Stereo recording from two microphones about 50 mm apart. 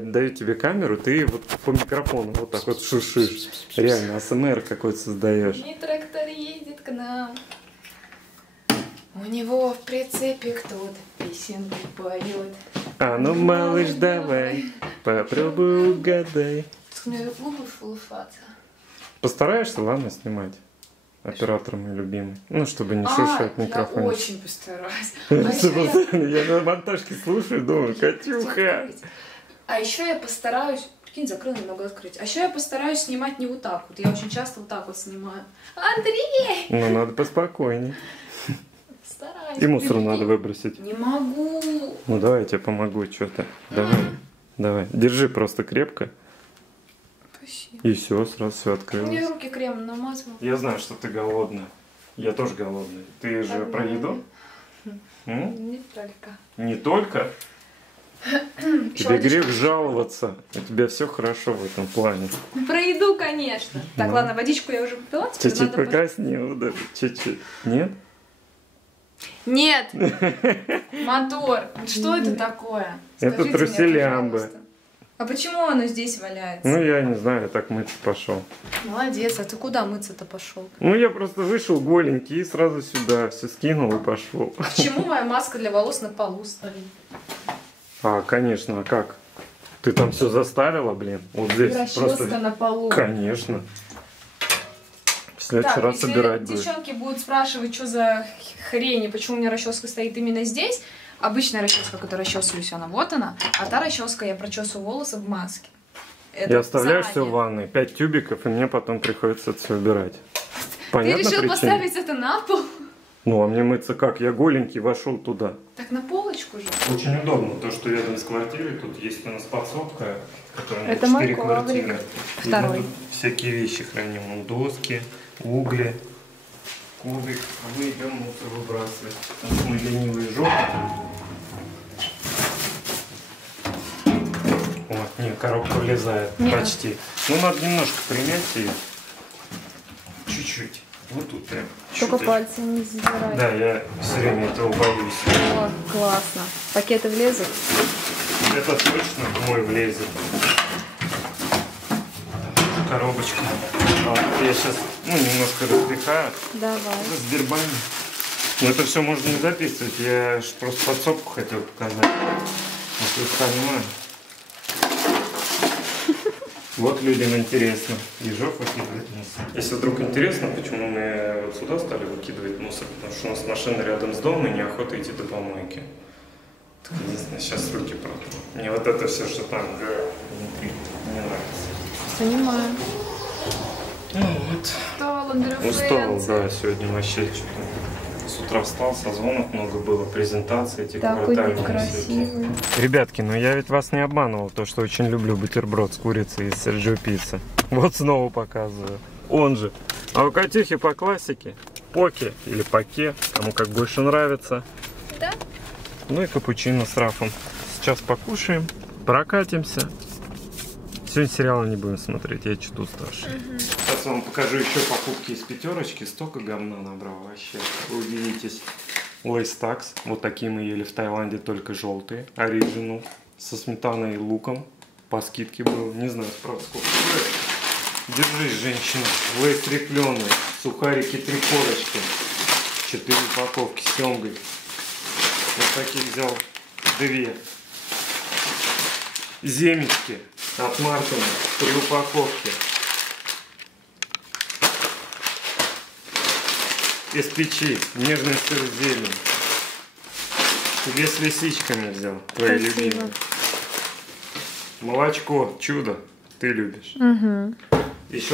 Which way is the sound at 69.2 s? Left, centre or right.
Centre.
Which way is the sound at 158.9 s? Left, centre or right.
Centre.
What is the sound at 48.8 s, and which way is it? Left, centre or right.
Speech, right.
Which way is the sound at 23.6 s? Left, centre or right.
Right.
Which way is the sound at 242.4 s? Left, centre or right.
Left.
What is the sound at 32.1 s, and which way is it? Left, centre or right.
A child's voice, centre.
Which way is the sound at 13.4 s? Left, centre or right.
Right.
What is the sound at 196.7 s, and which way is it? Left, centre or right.
Speech, right.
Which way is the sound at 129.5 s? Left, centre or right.
Centre.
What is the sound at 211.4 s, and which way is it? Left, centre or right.
Speech, right.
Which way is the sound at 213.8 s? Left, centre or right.
Centre.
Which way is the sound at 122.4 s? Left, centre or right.
Centre.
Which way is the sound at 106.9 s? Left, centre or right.
Right.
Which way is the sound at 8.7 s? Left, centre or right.
Centre.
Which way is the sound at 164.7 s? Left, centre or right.
Centre.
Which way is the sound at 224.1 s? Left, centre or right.
Centre.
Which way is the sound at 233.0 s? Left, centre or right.
Left.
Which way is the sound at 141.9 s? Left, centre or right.
Centre.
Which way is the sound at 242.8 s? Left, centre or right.
Left.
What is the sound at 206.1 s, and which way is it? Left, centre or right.
Speech, centre.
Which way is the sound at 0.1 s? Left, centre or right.
Right.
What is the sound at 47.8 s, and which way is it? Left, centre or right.
Speech, right.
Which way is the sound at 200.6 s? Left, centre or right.
Right.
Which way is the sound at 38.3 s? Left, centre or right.
Right.